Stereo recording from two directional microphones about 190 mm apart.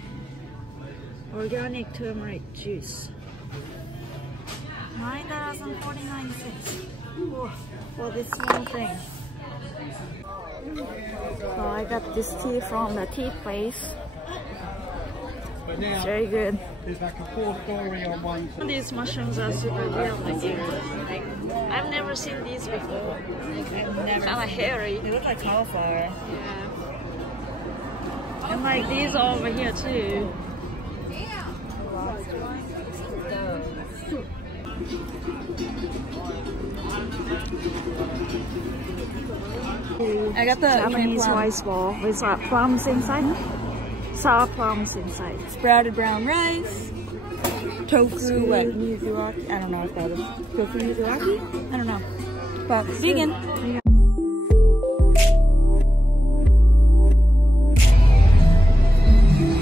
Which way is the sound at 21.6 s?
Centre (ahead or behind).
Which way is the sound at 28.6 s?
10° right (ahead or behind).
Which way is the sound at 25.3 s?
50° right (ahead or behind).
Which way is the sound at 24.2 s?
Centre (ahead or behind).